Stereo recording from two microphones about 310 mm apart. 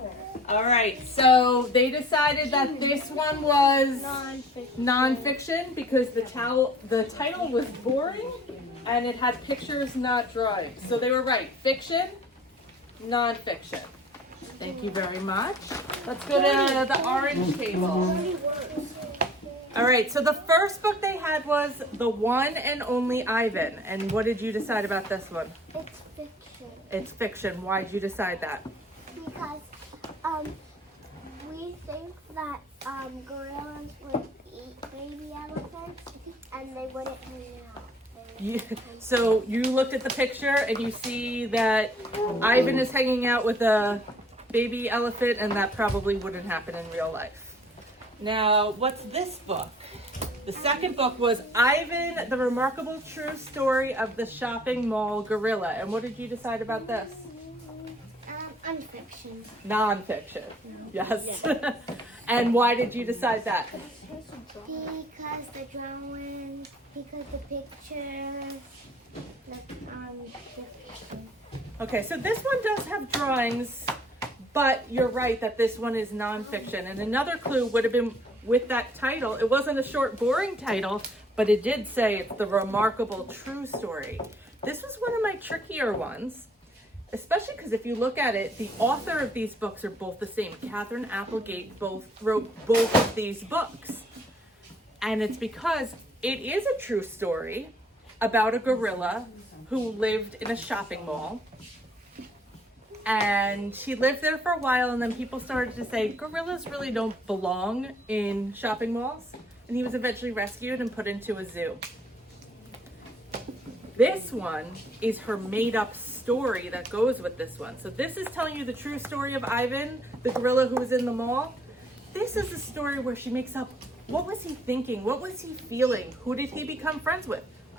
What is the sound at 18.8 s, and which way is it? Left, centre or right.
Speech, left.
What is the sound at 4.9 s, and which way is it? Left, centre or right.
A woman's voice, centre.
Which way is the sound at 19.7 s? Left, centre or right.
Centre.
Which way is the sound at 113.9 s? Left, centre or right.
Centre.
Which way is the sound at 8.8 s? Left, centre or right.
Centre.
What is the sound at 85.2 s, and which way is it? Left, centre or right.
A woman's voice, centre.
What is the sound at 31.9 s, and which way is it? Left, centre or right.
A woman's voice, centre.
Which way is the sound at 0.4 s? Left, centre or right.
Left.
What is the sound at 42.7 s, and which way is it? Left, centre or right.
A woman's voice, centre.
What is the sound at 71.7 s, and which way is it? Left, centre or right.
Speech, centre.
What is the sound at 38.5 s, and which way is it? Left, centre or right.
A woman's voice, centre.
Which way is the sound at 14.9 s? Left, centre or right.
Centre.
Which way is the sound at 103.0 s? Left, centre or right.
Centre.